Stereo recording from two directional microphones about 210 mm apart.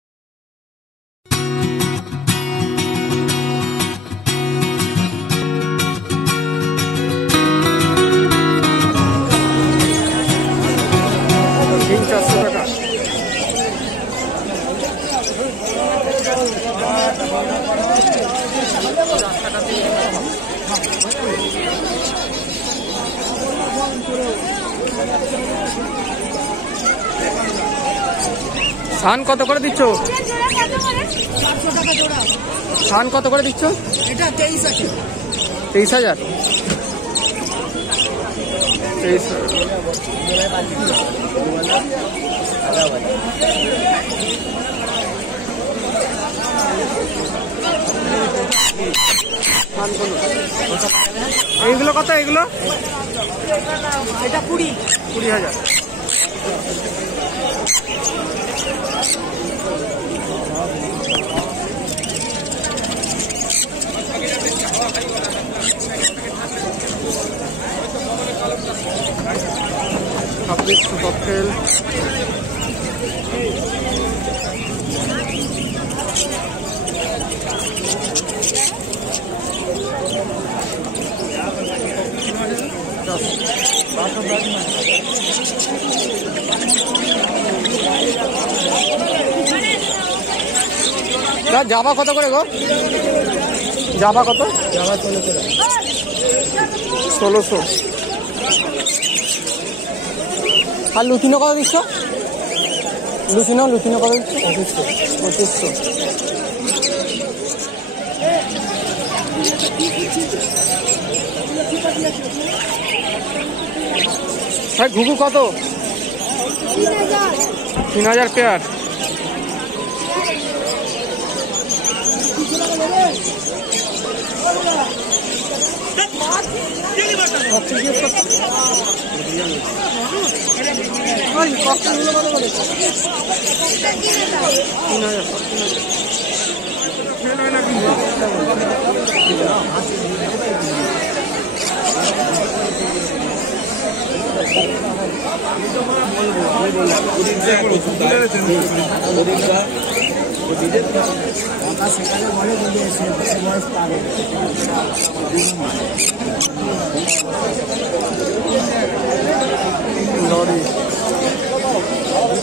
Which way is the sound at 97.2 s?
5° left (ahead or behind).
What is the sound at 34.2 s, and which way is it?
Speech, 45° left (ahead or behind).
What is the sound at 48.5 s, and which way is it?
Chicken, centre (ahead or behind).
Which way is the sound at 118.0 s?
5° right (ahead or behind).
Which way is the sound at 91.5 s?
20° left (ahead or behind).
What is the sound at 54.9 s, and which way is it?
Speech, 10° left (ahead or behind).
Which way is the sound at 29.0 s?
5° left (ahead or behind).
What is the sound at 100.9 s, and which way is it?
Speech, 20° left (ahead or behind).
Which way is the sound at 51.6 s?
10° left (ahead or behind).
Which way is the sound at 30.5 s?
5° left (ahead or behind).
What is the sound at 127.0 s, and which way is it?
Speech, 35° left (ahead or behind).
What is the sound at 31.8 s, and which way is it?
Speech, 45° left (ahead or behind).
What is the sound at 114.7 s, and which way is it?
Speech, 10° right (ahead or behind).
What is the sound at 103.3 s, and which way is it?
Speech, 20° left (ahead or behind).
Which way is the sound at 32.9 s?
15° left (ahead or behind).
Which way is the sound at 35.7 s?
15° left (ahead or behind).